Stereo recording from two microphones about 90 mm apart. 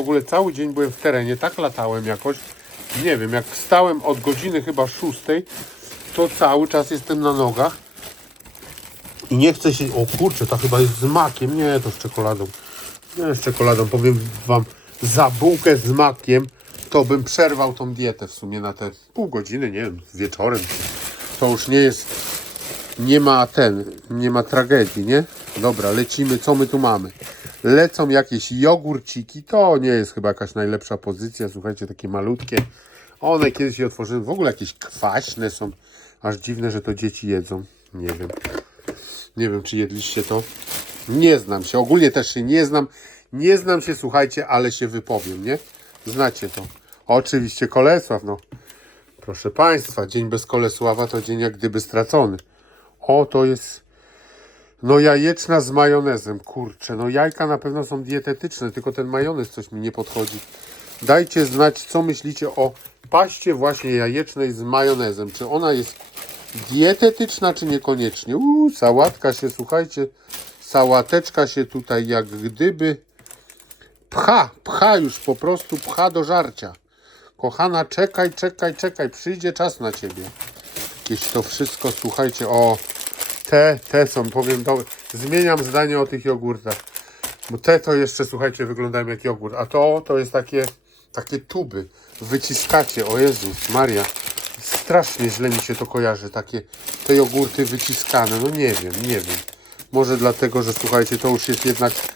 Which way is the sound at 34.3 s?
60° right (ahead or behind).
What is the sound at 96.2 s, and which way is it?
Speech, 60° right (ahead or behind).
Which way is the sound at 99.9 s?
50° right (ahead or behind).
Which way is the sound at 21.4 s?
60° right (ahead or behind).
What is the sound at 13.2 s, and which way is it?
Speech, 20° right (ahead or behind).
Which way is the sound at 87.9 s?
35° right (ahead or behind).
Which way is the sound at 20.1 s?
40° right (ahead or behind).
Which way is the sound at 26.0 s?
50° right (ahead or behind).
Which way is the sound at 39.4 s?
55° right (ahead or behind).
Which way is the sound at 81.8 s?
60° right (ahead or behind).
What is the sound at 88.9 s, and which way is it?
Speech, 35° right (ahead or behind).